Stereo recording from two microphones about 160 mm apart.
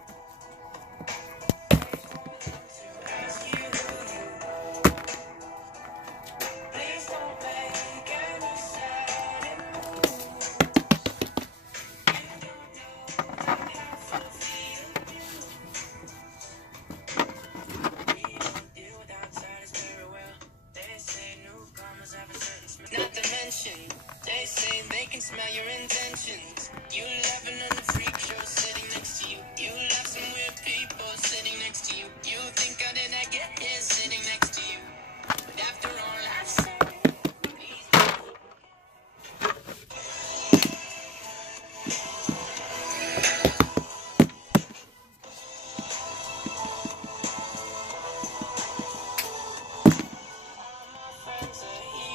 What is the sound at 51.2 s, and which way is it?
Music, 40° right (ahead or behind).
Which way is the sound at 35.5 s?
85° right.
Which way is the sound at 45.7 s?
35° right (ahead or behind).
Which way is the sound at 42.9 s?
85° right.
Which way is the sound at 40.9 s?
40° right (ahead or behind).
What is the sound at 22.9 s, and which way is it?
Music, 60° right (ahead or behind).